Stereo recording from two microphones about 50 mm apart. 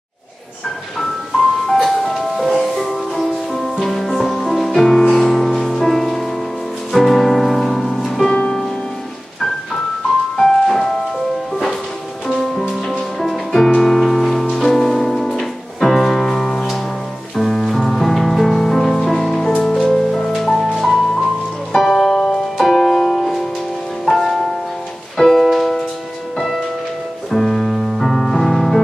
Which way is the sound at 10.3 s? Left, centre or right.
Centre.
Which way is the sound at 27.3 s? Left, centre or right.
Centre.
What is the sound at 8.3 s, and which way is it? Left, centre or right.
Music, centre.